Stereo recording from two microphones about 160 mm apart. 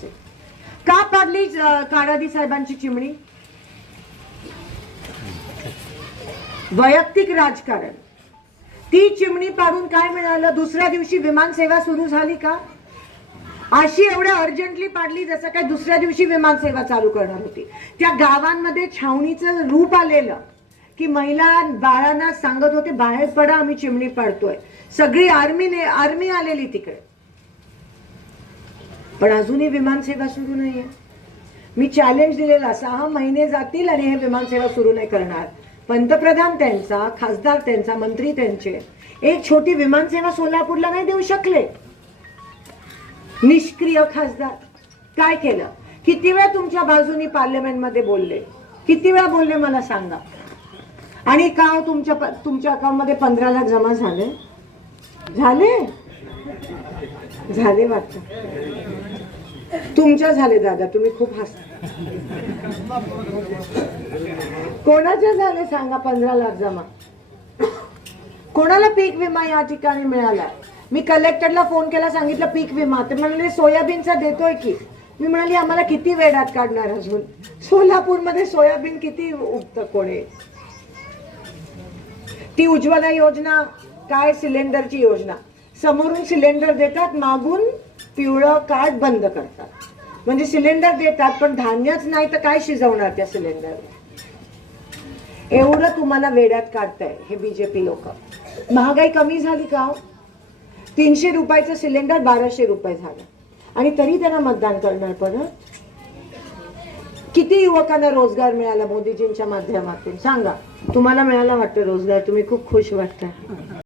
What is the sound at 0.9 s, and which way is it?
A woman's voice, 55° left (ahead or behind).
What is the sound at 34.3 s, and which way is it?
Speech, 55° left (ahead or behind).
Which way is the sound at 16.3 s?
55° left (ahead or behind).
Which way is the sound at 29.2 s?
60° left (ahead or behind).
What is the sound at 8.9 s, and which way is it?
A woman's voice, 55° left (ahead or behind).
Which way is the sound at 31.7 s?
60° left (ahead or behind).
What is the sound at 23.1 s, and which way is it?
Speech, 60° left (ahead or behind).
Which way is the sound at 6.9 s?
55° left (ahead or behind).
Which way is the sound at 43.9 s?
65° left (ahead or behind).